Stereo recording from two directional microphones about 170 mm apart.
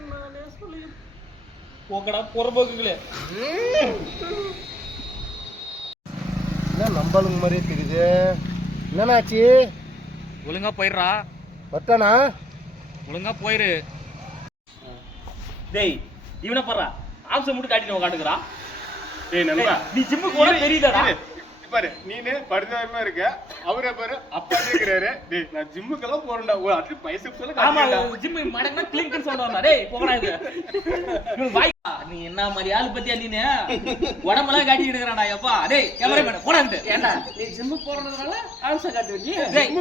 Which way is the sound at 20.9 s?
Centre (ahead or behind).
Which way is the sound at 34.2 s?
10° left (ahead or behind).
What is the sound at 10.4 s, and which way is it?
A man's voice, 15° left (ahead or behind).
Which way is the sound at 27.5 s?
15° left (ahead or behind).